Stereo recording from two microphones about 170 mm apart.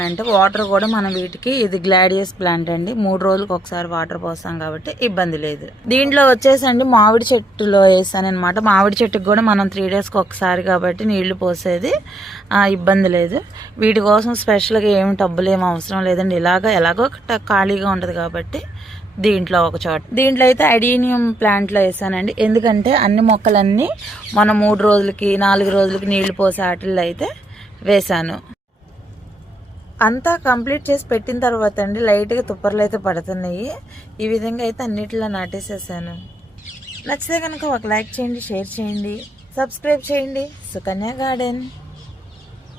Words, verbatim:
అంటే వాటర్ కూడా మన వీటికి, ఇది గ్లాడియస్ ప్లాంట్ అండి, మూడు రోజులకు ఒకసారి వాటర్ పోస్తాం కాబట్టి ఇబ్బంది లేదు. దీంట్లో వచ్చేసండి మామిడి చెట్టులో వేసాను అనమాట. మామిడి చెట్టుకు కూడా మనం త్రీ డేస్కి ఒకసారి కాబట్టి నీళ్లు పోసేది ఇబ్బంది లేదు. వీటి కోసం స్పెషల్గా ఏమి టబ్బులు ఏమి అవసరం లేదండి. ఇలాగ ఎలాగో ఖాళీగా ఉంటుంది కాబట్టి దీంట్లో ఒక చోట. దీంట్లో అయితే అడీనియం ప్లాంట్లో వేసానండి. ఎందుకంటే అన్ని మొక్కలన్నీ మనం మూడు రోజులకి నాలుగు రోజులకి నీళ్లు పోసే వాటిల్లో అయితే వేసాను. అంతా కంప్లీట్ చేసి పెట్టిన తర్వాత అండి లైట్గా తుప్పర్లు అయితే పడుతున్నాయి. ఈ విధంగా అయితే అన్నిటిలో నాటేసేసాను. నచ్చితే కనుక ఒక లైక్ చేయండి, షేర్ చేయండి, సబ్స్క్రైబ్ చేయండి. సుకన్య గార్డెన్.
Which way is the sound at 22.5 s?
25° right (ahead or behind).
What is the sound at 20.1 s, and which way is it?
Speech, 15° left (ahead or behind).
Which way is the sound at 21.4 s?
10° left (ahead or behind).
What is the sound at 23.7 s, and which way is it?
Speech, 15° right (ahead or behind).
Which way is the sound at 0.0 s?
10° left (ahead or behind).